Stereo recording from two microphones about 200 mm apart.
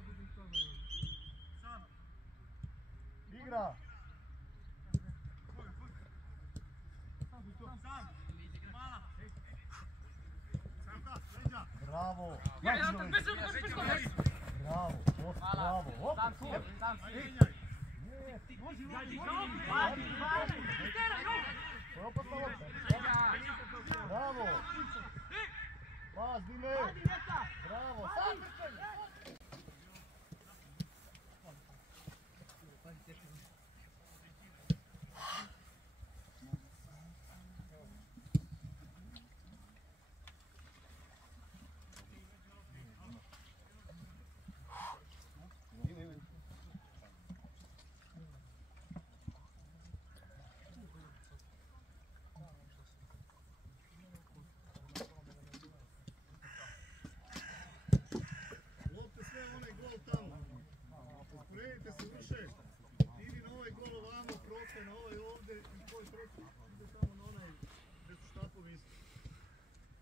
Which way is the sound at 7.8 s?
Centre (ahead or behind).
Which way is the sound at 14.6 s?
Centre (ahead or behind).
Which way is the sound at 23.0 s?
35° right (ahead or behind).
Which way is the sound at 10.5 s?
5° right (ahead or behind).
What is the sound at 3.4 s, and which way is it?
Speech, centre (ahead or behind).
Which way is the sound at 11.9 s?
5° left (ahead or behind).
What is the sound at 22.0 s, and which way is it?
Speech, 15° right (ahead or behind).